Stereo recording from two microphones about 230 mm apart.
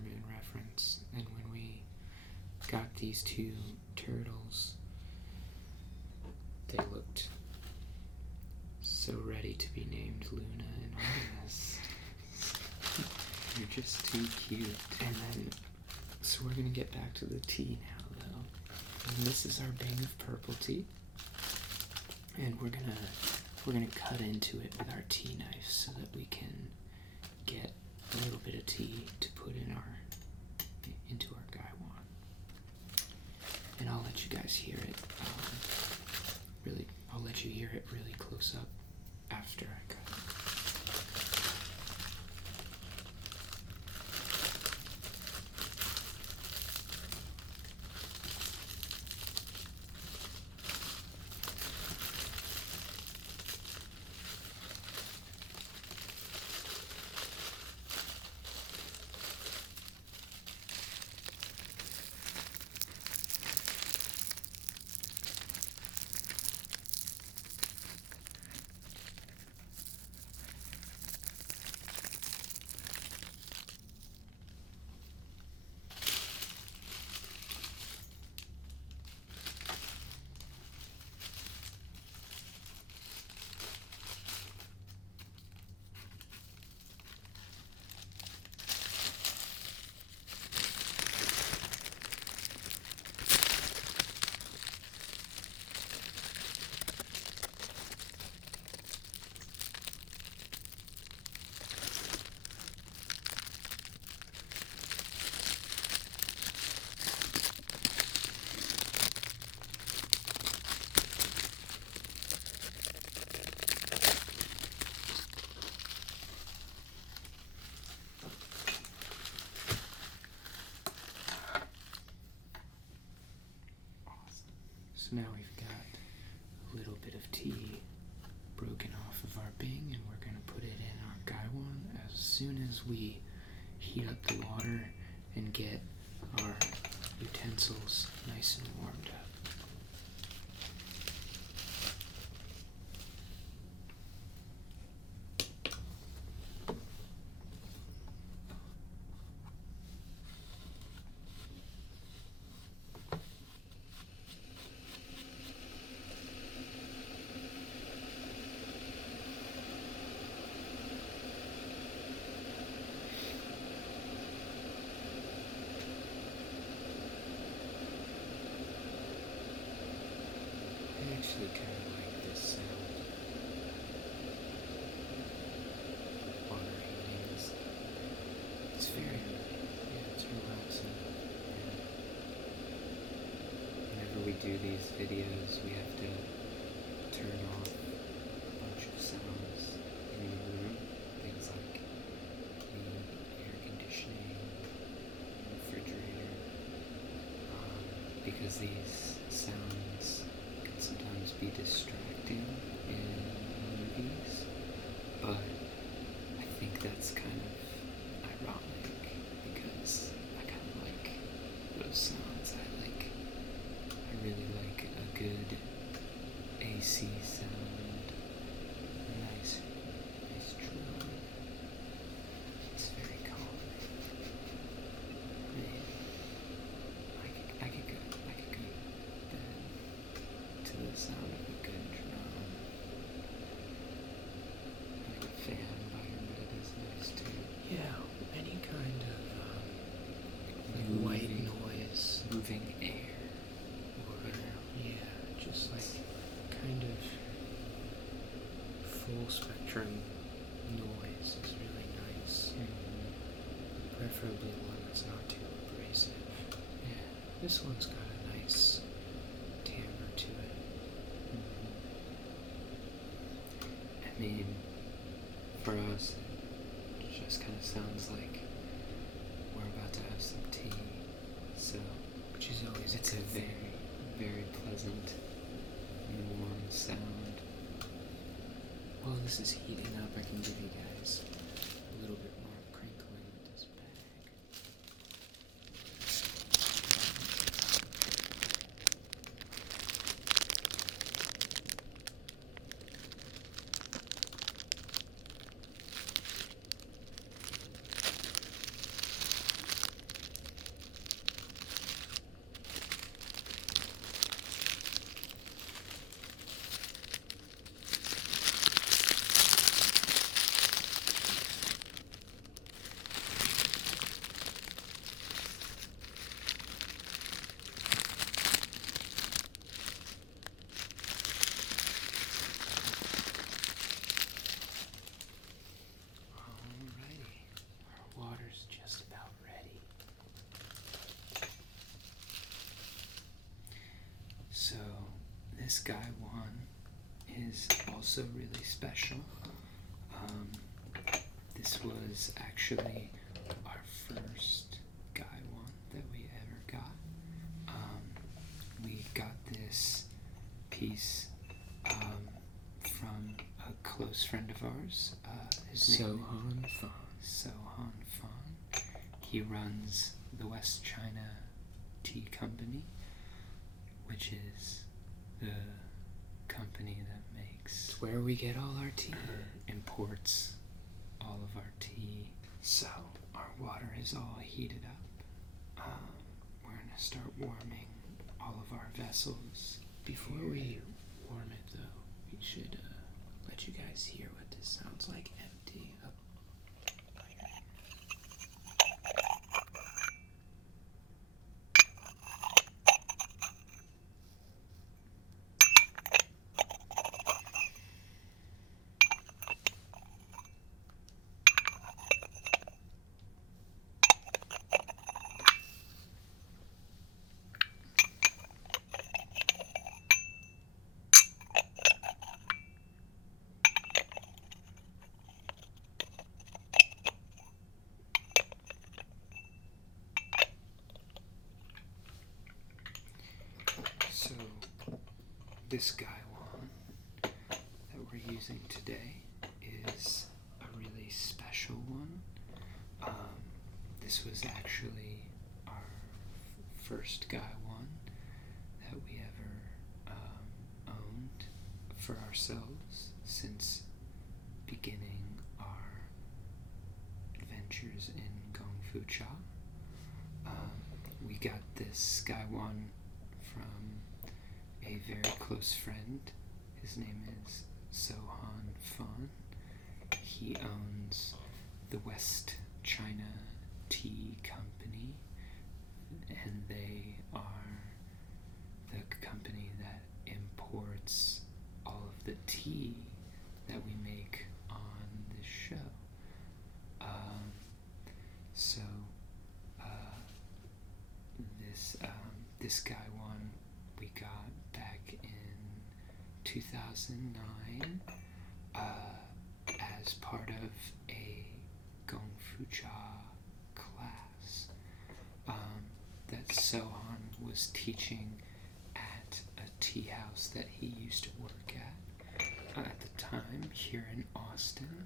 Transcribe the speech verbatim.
in reference. And when we got these two turtles, they looked so ready to be named Luna and Artemis. You're just too cute. And then, so we're gonna get back to the tea now, though. And this is our Bang of Purple tea. And we're gonna we're gonna cut into it with our tea knife so that we can get a little bit of tea to put in our into our gaiwan. And I'll let you guys hear it. Um, really, I'll let you hear it really close up after I cut it. Now we've got a little bit of tea broken off of our Bing, and we're going to put it in our gaiwan as soon as we heat up the water and get our utensils nice and warmed up. I actually kind of like this sound. Water heating is, it's very, yeah, it's relaxing. And whenever we do these videos, we have to turn off a bunch of sounds in the room. Things like the air conditioning, refrigerator, um, because these sounds sometimes be distracting in movies, but I think that's kind of ironic because I kind of like those sounds. I like, I really like a good A C sound, a nice, nice drone. It's very calming. I mean, I could, I could go, I could go then to the sound of a good drum. Like a fan by your bed is nice too. Yeah, any kind of um, like white noise, moving air, or yeah, just like kind of full spectrum noise is really nice. Mm-hmm. Preferably one that's not too abrasive. Yeah, this one's got a nice timbre to it. I mean, for us, it just kind of sounds like we're about to have some tea, so which is always it's a very, very pleasant, warm sound. While this is heating up, I can give you guys a little bit more crinkling with this bag. So, this Gaiwan is also really special. Um, this was actually our first Gaiwan that we ever got. Um, we got this piece um, from a close friend of ours. Uh, his Sohan Fan. Sohan Fan. He runs the West China Tea Company, which is the company that makes... It's where we get all our tea. Uh, imports all of our tea. So, our water is all heated up. Um, we're going to start warming all of our vessels. Before here. we warm it, though, we should uh, let you guys hear what this sounds like empty. Oh. So, this Gaiwan that we're using today is a really special one. Um, this was actually our f- first Gaiwan that we ever um, owned for ourselves since beginning our adventures in Gongfu Cha. Um, we got this Gaiwan from a very close friend. His name is Sohan Fan. He owns the West China Tea Company, and they are the company that imports all of the tea that we make on this show. Um, so uh, this um, this Gaiwan we got back in two thousand nine uh, as part of a Gongfu Cha class um, that Sohan was teaching at a tea house that he used to work at uh, at the time here in Austin.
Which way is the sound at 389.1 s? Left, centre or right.
Right.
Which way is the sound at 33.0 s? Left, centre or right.
Centre.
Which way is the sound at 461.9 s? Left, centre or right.
Centre.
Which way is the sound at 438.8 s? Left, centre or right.
Centre.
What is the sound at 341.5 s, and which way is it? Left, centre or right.
Speech, centre.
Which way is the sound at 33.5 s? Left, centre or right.
Centre.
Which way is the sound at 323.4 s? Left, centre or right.
Left.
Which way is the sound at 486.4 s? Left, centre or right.
Centre.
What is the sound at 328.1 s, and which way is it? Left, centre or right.
Whispering, centre.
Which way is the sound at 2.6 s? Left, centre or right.
Centre.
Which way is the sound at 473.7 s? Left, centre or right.
Centre.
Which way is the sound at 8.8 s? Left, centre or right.
Centre.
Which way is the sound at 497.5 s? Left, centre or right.
Centre.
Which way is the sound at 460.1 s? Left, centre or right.
Centre.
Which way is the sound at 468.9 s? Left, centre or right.
Centre.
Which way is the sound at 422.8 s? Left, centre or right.
Centre.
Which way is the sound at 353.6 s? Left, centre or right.
Centre.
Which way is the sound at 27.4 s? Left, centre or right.
Centre.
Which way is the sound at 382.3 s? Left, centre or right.
Centre.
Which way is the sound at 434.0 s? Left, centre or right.
Centre.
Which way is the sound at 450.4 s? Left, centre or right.
Centre.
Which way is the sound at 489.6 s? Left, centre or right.
Centre.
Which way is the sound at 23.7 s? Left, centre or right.
Centre.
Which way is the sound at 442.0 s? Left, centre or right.
Centre.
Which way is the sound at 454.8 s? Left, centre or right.
Centre.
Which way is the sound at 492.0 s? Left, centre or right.
Centre.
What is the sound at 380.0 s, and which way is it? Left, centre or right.
Speech, centre.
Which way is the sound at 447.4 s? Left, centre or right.
Centre.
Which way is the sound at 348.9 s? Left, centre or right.
Centre.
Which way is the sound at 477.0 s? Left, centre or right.
Centre.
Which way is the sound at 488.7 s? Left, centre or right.
Centre.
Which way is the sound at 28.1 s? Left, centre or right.
Centre.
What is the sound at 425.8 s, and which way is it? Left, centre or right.
Speech, centre.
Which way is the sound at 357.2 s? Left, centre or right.
Centre.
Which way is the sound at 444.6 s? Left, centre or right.
Centre.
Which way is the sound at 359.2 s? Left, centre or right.
Centre.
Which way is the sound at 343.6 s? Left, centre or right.
Centre.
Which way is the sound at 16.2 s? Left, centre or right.
Centre.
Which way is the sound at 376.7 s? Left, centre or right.
Centre.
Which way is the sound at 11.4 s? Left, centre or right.
Centre.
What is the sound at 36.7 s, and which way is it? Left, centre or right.
Speech, centre.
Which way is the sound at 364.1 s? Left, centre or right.
Centre.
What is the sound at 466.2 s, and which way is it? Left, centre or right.
Speech, centre.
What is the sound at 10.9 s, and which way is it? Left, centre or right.
Speech, centre.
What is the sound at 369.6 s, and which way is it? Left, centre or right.
Speech, centre.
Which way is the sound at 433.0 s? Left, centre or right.
Centre.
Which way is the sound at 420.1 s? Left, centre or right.
Left.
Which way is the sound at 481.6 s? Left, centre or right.
Centre.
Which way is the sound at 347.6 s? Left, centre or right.
Centre.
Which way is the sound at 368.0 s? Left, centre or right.
Centre.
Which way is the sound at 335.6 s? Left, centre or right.
Centre.